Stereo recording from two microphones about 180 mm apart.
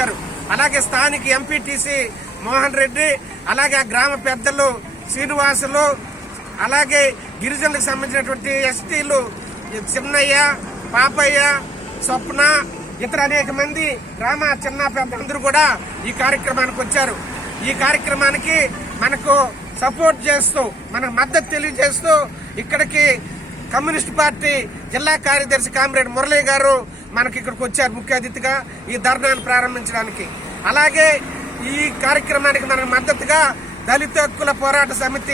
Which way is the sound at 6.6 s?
5° right (ahead or behind).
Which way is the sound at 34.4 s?
15° right (ahead or behind).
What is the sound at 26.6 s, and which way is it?
Speech, centre (ahead or behind).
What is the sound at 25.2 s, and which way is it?
Speech, 20° right (ahead or behind).